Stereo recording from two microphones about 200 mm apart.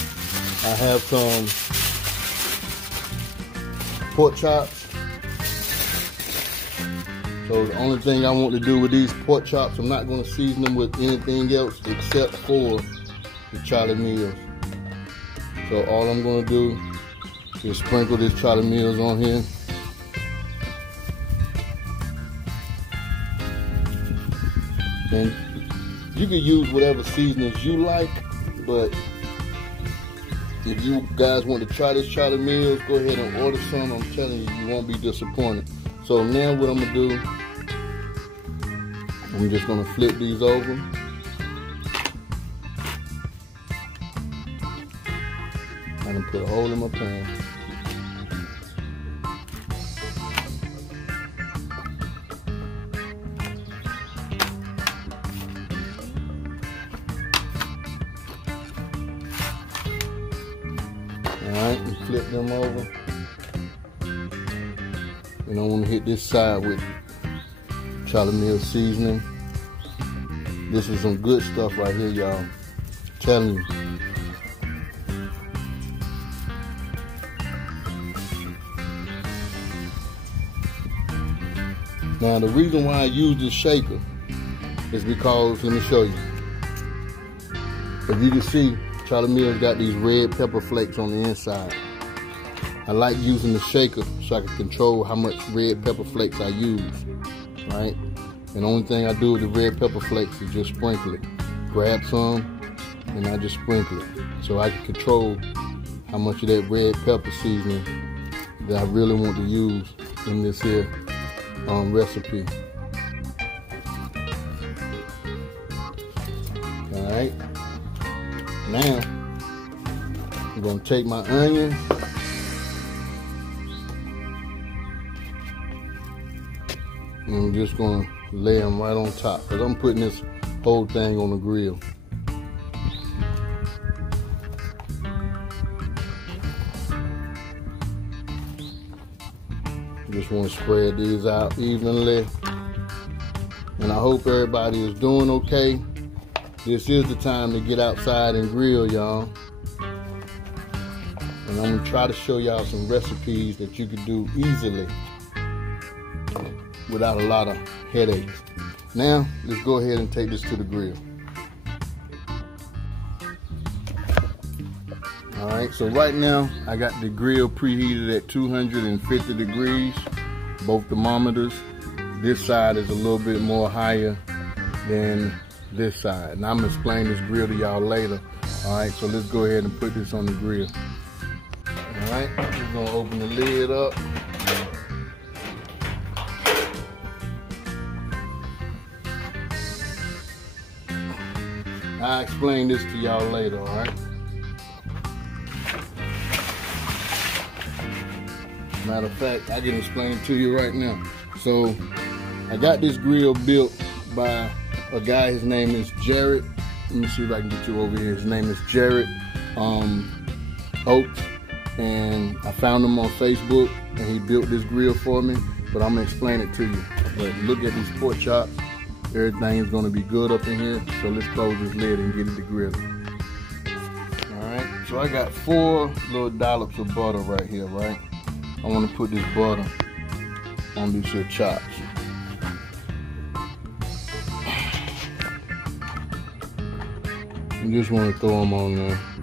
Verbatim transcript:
I have some pork chops. So the only thing I want to do with these pork chops, I'm not going to season them with anything else except for the Charlie Mills. So all I'm going to do is sprinkle this Charlie Mills on here. And you can use whatever seasonings you like, but if you guys want to try this Charlie Mills, go ahead and order some. I'm telling you, you won't be disappointed. So now what I'm going to do, I'm just going to flip these over. I'm going to put a hole in my pan. Alright, and flip them over. And I want to hit this side with Charlie Mills seasoning. This is some good stuff right here, y'all. Telling you. Now the reason why I use this shaker is because, let me show you. If you can see, Charlie Mills got these red pepper flakes on the inside. I like using the shaker so I can control how much red pepper flakes I use, right? And the only thing I do with the red pepper flakes is just sprinkle it. Grab some and I just sprinkle it. So I can control how much of that red pepper seasoning that I really want to use in this here um, recipe. Alright. Now, I'm going to take my onion, and I'm just going to lay them right on top, because I'm putting this whole thing on the grill. Just want to spread these out evenly. And I hope everybody is doing okay. This is the time to get outside and grill, y'all. And I'm gonna try to show y'all some recipes that you can do easily without a lot of headaches. Now, let's go ahead and take this to the grill. All right, so right now, I got the grill preheated at two hundred fifty degrees, both thermometers. This side is a little bit more higher than this side. And I'm gonna explain this grill to y'all later. All right, so let's go ahead and put this on the grill. All right, we're gonna open the lid up. I'll explain this to y'all later, all right? Matter of fact, I can explain it to you right now. So, I got this grill built by a guy, his name is Jared. Let me see if I can get you over here. His name is Jared um, Oates, and I found him on Facebook, and he built this grill for me, but I'm gonna explain it to you. But look at these pork chops. Everything is gonna be good up in here, so let's close this lid and get it to grill. All right, so I got four little dollops of butter right here, right? I wanna put this butter on these here chops. You just want to throw them on there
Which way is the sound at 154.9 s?
Centre (ahead or behind).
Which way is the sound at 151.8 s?
30° left (ahead or behind).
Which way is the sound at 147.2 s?
30° left (ahead or behind).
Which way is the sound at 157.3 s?
30° left (ahead or behind).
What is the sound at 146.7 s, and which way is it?
Speech, 30° left (ahead or behind).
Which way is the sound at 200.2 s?
50° right (ahead or behind).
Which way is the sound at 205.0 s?
35° right (ahead or behind).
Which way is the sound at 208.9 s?
Centre (ahead or behind).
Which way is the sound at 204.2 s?
Centre (ahead or behind).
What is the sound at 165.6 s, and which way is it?
Speech, 15° right (ahead or behind).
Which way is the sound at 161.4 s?
Centre (ahead or behind).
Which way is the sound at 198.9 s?
35° right (ahead or behind).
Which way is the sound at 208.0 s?
15° right (ahead or behind).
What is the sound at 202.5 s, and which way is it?
Speech, 25° right (ahead or behind).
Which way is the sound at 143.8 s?
15° left (ahead or behind).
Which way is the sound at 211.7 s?
25° right (ahead or behind).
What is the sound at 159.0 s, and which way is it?
Speech, 15° left (ahead or behind).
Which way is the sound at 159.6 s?
25° left (ahead or behind).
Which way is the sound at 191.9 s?
30° right (ahead or behind).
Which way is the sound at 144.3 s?
25° left (ahead or behind).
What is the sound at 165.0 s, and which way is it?
Music, centre (ahead or behind).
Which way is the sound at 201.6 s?
Centre (ahead or behind).